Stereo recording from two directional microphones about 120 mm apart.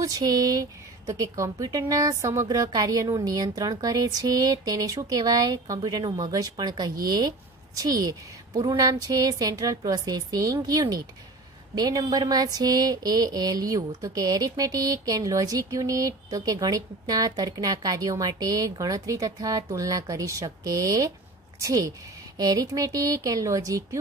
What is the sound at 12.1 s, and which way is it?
A woman's voice, 35° right (ahead or behind).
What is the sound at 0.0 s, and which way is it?
A woman's voice, 30° right (ahead or behind).